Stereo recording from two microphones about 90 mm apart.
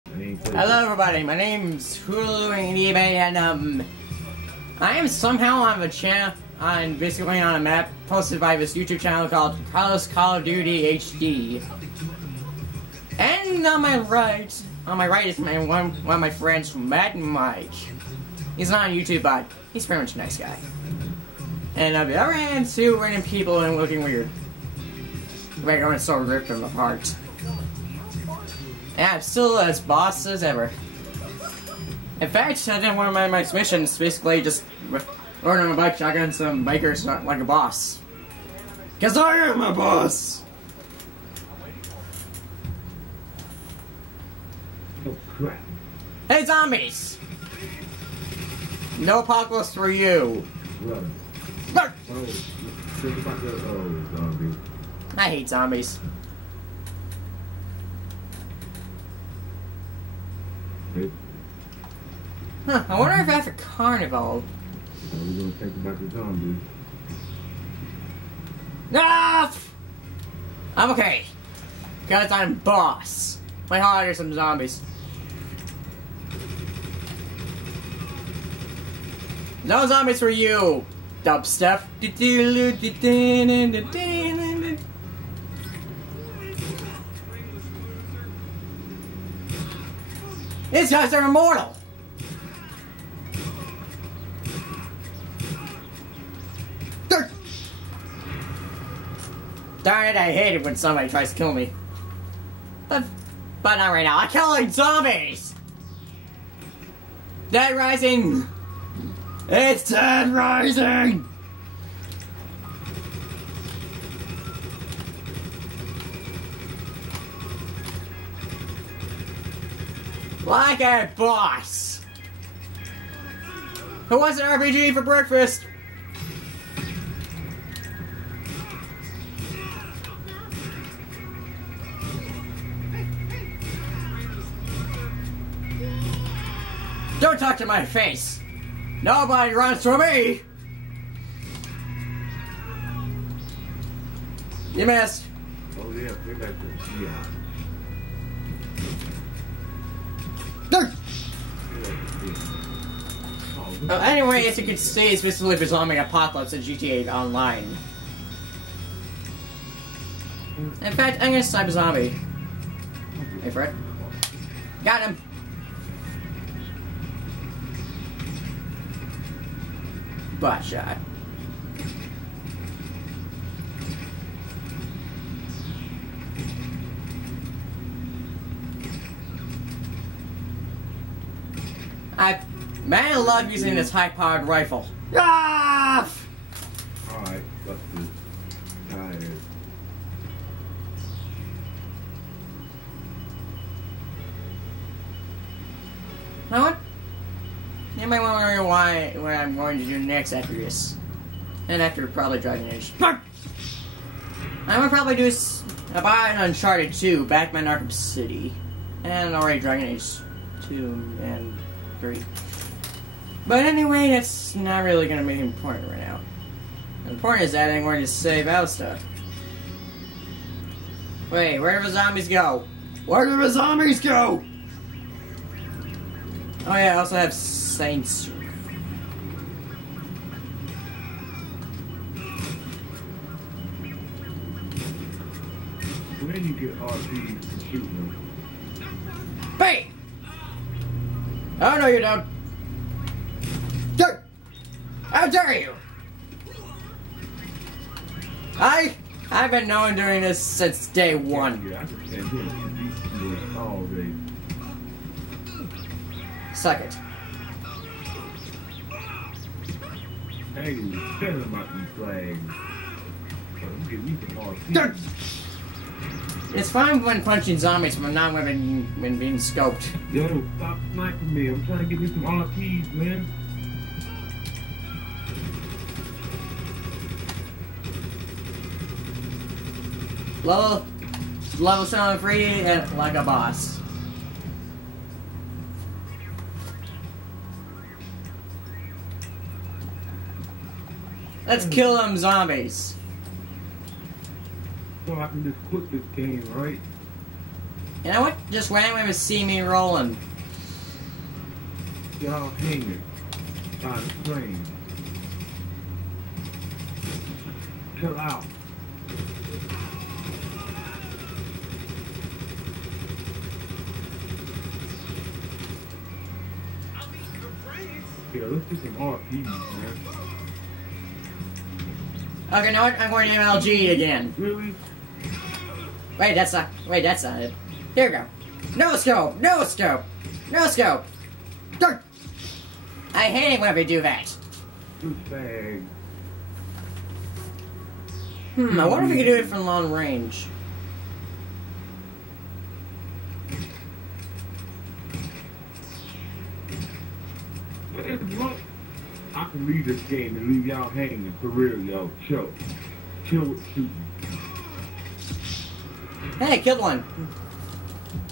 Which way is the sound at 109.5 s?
50° right (ahead or behind).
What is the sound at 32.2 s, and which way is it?
Speech, 60° right (ahead or behind).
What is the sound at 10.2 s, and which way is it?
Speech, 60° right (ahead or behind).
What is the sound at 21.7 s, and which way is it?
Speech, 50° right (ahead or behind).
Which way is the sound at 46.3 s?
45° right (ahead or behind).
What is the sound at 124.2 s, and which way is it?
A man's voice, 50° right (ahead or behind).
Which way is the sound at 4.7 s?
50° right (ahead or behind).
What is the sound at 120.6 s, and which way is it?
A man's voice, 45° right (ahead or behind).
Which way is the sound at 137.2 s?
50° right (ahead or behind).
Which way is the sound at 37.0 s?
45° right (ahead or behind).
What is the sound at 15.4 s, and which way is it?
Speech, 65° right (ahead or behind).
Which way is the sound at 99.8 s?
45° right (ahead or behind).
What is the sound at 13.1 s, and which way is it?
Speech, 55° right (ahead or behind).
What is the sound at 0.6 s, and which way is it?
Speech, 45° right (ahead or behind).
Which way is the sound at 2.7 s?
50° right (ahead or behind).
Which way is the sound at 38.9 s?
50° right (ahead or behind).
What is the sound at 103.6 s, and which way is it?
Speech, 60° right (ahead or behind).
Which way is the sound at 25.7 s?
45° right (ahead or behind).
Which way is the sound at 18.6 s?
45° right (ahead or behind).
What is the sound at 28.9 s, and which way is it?
Speech, 50° right (ahead or behind).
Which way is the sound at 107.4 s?
55° right (ahead or behind).